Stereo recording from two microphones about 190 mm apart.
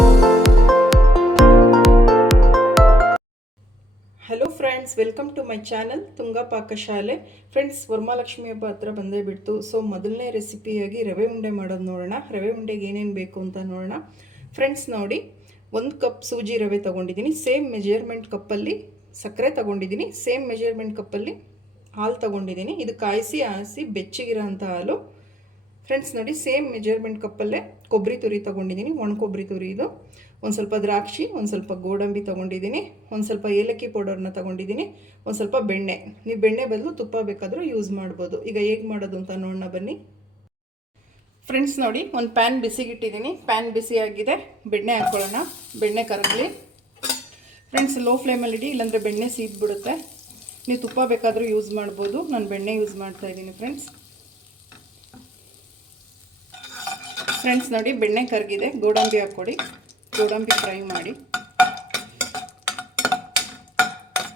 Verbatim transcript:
Hello friends, welcome to my channel Tunga ಪಾಕಶಾಲೆ. Friends, Varamahalakshmi ಹಬ್ಬ ಹತ್ರ ಬಂದೇ ಬಿಡ್ತು. ಸೊ ಮೊದಲನೇ ರೆಸಿಪಿಯಾಗಿ ರವೆ ಉಂಡೆ ಮಾಡೋದು ನೋಡೋಣ. ರವೆ ಉಂಡೆಗೆ ಏನೇನು ಬೇಕು ಅಂತ ನೋಡೋಣ. ಫ್ರೆಂಡ್ಸ್ ನೋಡಿ, ಒಂದು ಕಪ್ ಸೂಜಿ ರವೆ ತೊಗೊಂಡಿದ್ದೀನಿ. ಸೇಮ್ ಮೆಜರ್ಮೆಂಟ್ ಕಪ್ಪಲ್ಲಿ ಸಕ್ಕರೆ ತೊಗೊಂಡಿದ್ದೀನಿ. ಸೇಮ್ ಮೆಜರ್ಮೆಂಟ್ ಕಪ್ಪಲ್ಲಿ ಹಾಲು ತೊಗೊಂಡಿದ್ದೀನಿ. ಇದು ಕಾಯಿಸಿ ಹಾಸಿ ಬೆಚ್ಚಗಿರೋ ಅಂಥ ಹಾಲು. ಫ್ರೆಂಡ್ಸ್ ನೋಡಿ, ಸೇಮ್ ಮೆಜರ್ಮೆಂಟ್ ಕಪ್ಪಲ್ಲೇ ಕೊಬ್ಬರಿ ತುರಿ ತೊಗೊಂಡಿದ್ದೀನಿ. ಒಣ ಕೊಬ್ಬರಿ ತುರಿ ಇದು. ಒಂದು ಸ್ವಲ್ಪ ದ್ರಾಕ್ಷಿ, ಒಂದು ಸ್ವಲ್ಪ ಗೋಡಂಬಿ ತೊಗೊಂಡಿದ್ದೀನಿ. ಒಂದು ಸ್ವಲ್ಪ ಏಲಕ್ಕಿ ಪೌಡರ್ನ ತೊಗೊಂಡಿದ್ದೀನಿ. ಒಂದು ಸ್ವಲ್ಪ ಬೆಣ್ಣೆ. ನೀವು ಬೆಣ್ಣೆ ಬದಲು ತುಪ್ಪ ಬೇಕಾದರೂ ಯೂಸ್ ಮಾಡ್ಬೋದು. ಈಗ ಹೇಗೆ ಮಾಡೋದು ಅಂತ ನೋಡೋಣ ಬನ್ನಿ. ಫ್ರೆಂಡ್ಸ್ ನೋಡಿ, ಒಂದು ಪ್ಯಾನ್ ಬಿಸಿಗಿಟ್ಟಿದ್ದೀನಿ. ಪ್ಯಾನ್ ಬಿಸಿ ಆಗಿದೆ. ಬೆಣ್ಣೆ ಹಾಕ್ಕೊಳ್ಳೋಣ. ಬೆಣ್ಣೆ ಕರಗಲಿ. ಫ್ರೆಂಡ್ಸ್, ಲೋ ಫ್ಲೇಮಲ್ಲಿ ಇಡಿ, ಇಲ್ಲಾಂದರೆ ಬೆಣ್ಣೆ ಸೀದ್ಬಿಡುತ್ತೆ. ನೀವು ತುಪ್ಪ ಬೇಕಾದರೂ ಯೂಸ್ ಮಾಡ್ಬೋದು. ನಾನು ಬೆಣ್ಣೆ ಯೂಸ್ ಮಾಡ್ತಾಯಿದ್ದೀನಿ. ಫ್ರೆಂಡ್ಸ್ ಫ್ರೆಂಡ್ಸ್ ನೋಡಿ, ಬೆಣ್ಣೆ ಕರಗಿದೆ. ಗೋಡಂಬಿ ಹಾಕ್ಕೊಡಿ. ಗೋಡಂಬಿ ಫ್ರೈ ಮಾಡಿ.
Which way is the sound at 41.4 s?
45° right (ahead or behind).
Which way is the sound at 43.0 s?
20° right (ahead or behind).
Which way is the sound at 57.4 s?
40° right (ahead or behind).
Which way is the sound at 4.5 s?
40° right (ahead or behind).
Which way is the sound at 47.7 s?
40° right (ahead or behind).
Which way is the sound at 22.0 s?
40° right (ahead or behind).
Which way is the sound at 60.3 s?
50° right (ahead or behind).